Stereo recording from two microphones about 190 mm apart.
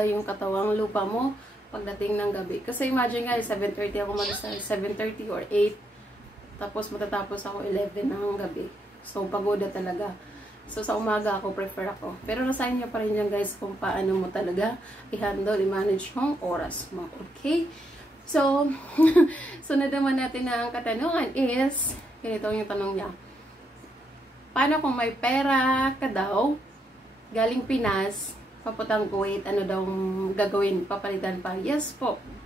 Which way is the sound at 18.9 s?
10° left (ahead or behind).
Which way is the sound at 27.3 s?
5° left (ahead or behind).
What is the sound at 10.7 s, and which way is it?
A woman's voice, 5° left (ahead or behind).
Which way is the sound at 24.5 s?
5° left (ahead or behind).